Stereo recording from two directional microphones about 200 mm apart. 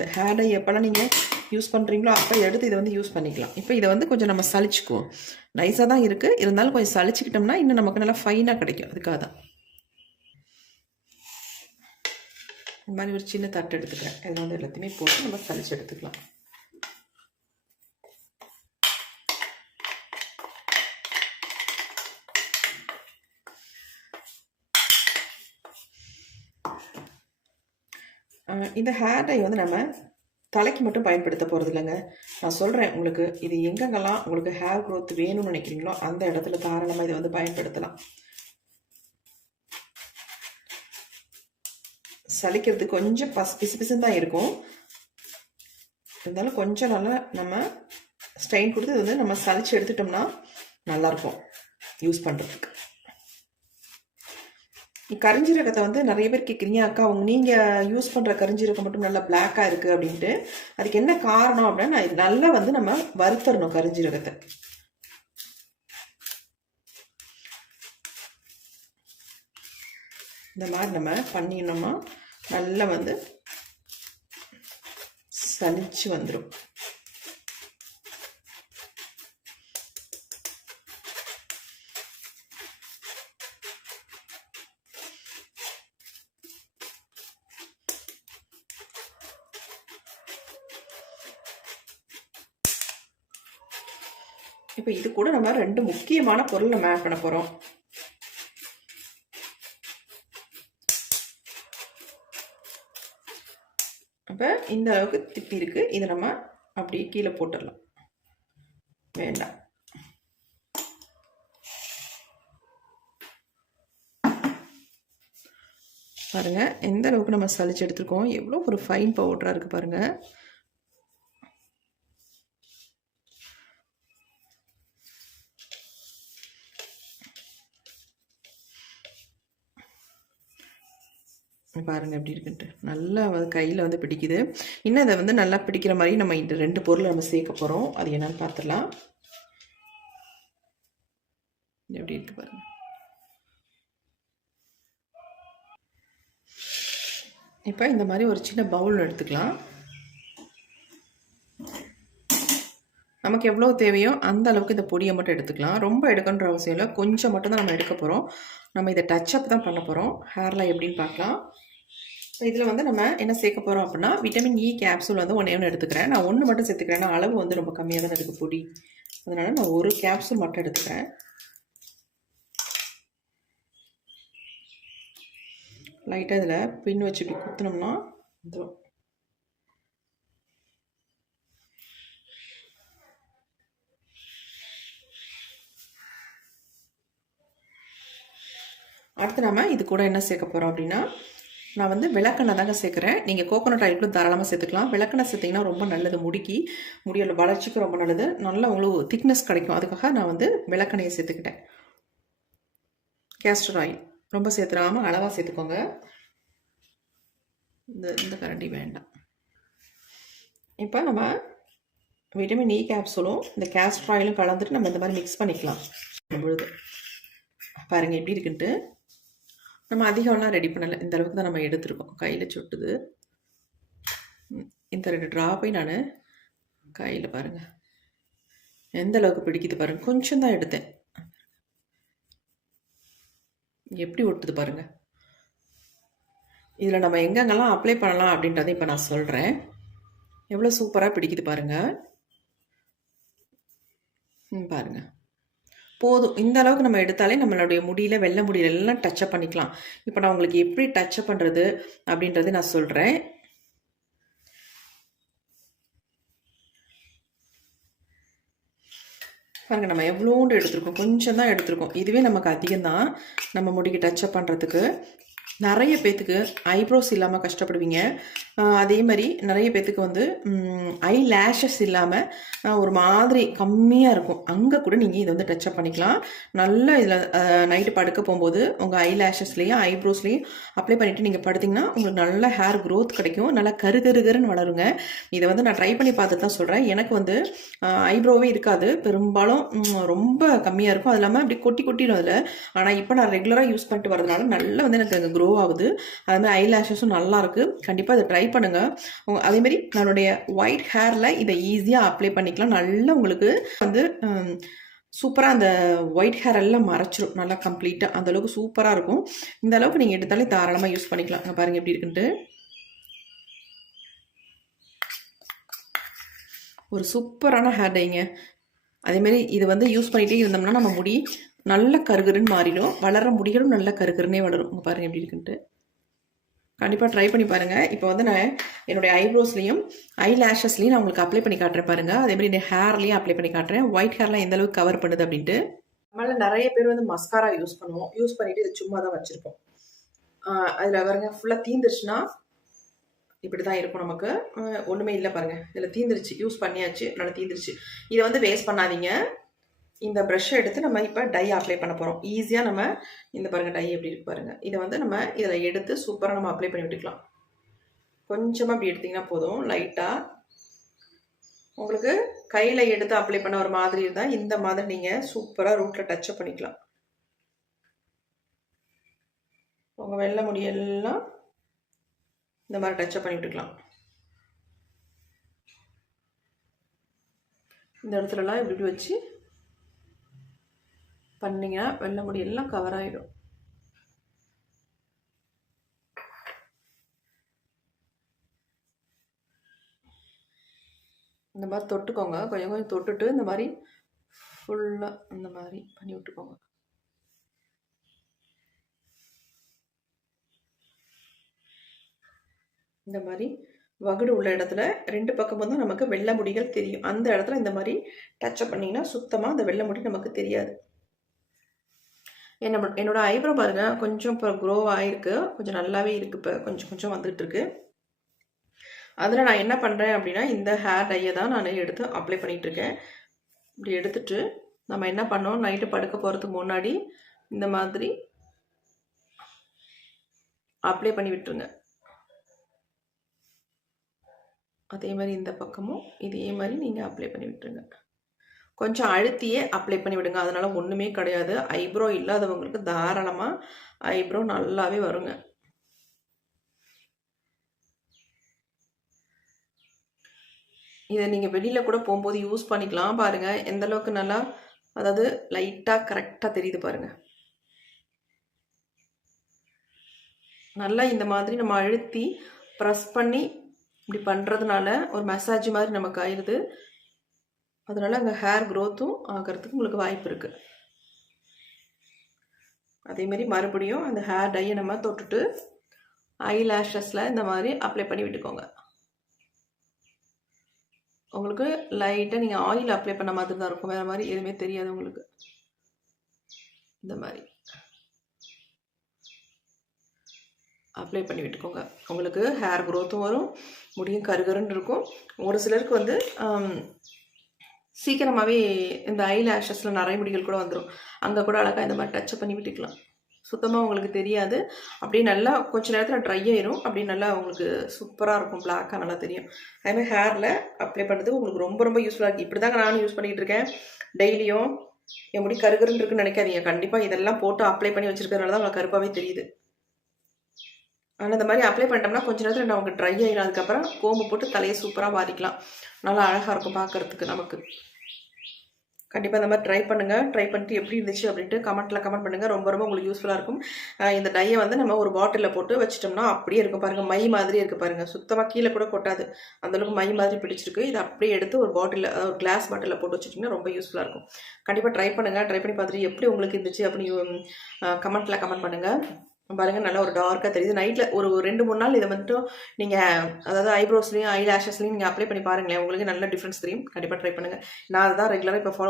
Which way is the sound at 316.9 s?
45° right (ahead or behind).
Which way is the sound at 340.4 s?
5° left (ahead or behind).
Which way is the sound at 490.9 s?
Centre (ahead or behind).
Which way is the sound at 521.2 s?
Centre (ahead or behind).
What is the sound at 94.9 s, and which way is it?
Speech, 40° right (ahead or behind).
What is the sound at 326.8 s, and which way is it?
Speech, 50° right (ahead or behind).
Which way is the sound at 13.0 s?
45° right (ahead or behind).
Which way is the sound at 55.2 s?
40° right (ahead or behind).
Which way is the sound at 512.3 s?
Centre (ahead or behind).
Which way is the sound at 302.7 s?
45° right (ahead or behind).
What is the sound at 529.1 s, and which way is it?
Speech, centre (ahead or behind).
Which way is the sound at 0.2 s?
45° right (ahead or behind).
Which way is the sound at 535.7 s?
Centre (ahead or behind).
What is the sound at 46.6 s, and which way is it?
A woman's voice, 40° right (ahead or behind).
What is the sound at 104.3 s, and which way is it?
Speech, 40° right (ahead or behind).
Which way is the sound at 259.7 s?
40° right (ahead or behind).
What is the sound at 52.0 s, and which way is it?
A woman's voice, 35° right (ahead or behind).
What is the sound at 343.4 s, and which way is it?
Speech, centre (ahead or behind).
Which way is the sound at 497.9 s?
Centre (ahead or behind).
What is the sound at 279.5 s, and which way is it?
Speech, 45° right (ahead or behind).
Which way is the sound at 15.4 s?
15° right (ahead or behind).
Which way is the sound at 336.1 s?
5° left (ahead or behind).